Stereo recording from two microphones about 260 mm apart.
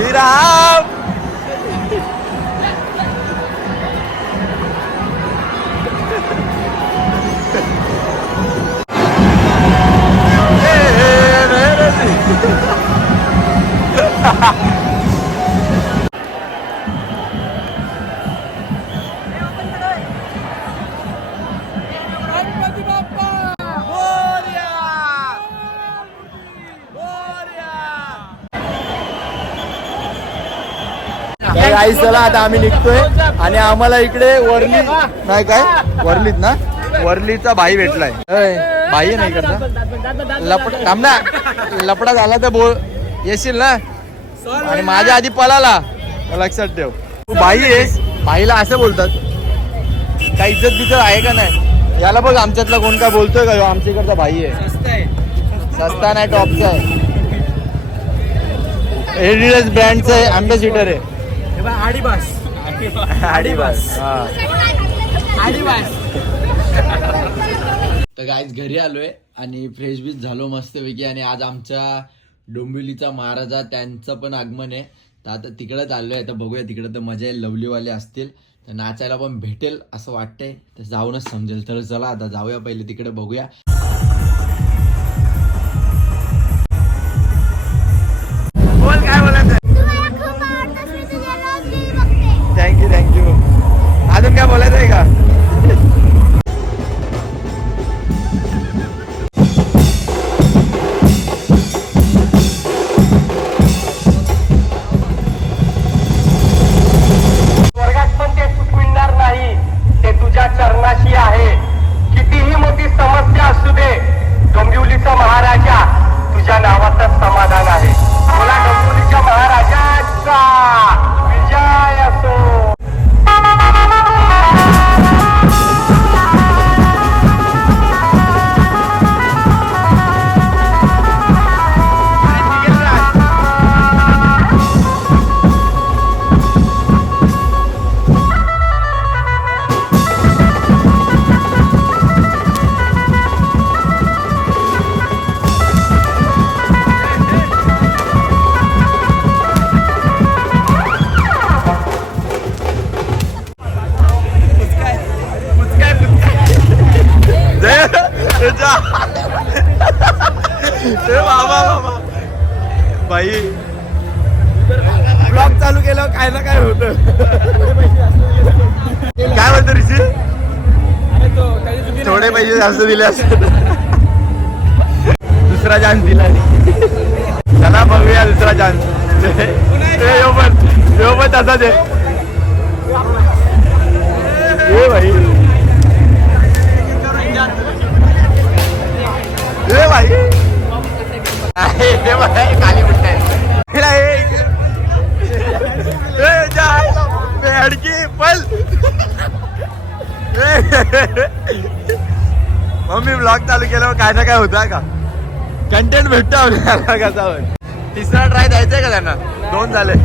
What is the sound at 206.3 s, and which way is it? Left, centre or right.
Speech, centre.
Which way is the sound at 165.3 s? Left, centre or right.
Centre.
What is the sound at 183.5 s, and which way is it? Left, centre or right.
Music, centre.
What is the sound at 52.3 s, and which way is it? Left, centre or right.
A man's voice, centre.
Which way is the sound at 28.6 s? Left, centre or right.
Centre.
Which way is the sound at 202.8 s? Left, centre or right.
Centre.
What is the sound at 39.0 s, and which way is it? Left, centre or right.
Speech, right.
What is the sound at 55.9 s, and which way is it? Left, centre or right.
A man's voice, centre.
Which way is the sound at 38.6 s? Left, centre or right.
Right.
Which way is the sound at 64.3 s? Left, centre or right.
Right.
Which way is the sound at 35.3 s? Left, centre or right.
Centre.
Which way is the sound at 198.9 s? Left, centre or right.
Right.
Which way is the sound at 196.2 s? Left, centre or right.
Centre.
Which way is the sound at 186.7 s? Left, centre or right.
Centre.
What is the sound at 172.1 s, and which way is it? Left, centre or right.
A man's voice, centre.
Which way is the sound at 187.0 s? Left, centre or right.
Right.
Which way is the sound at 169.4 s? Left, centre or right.
Centre.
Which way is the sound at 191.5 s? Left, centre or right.
Centre.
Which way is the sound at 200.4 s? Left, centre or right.
Centre.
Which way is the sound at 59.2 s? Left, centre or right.
Centre.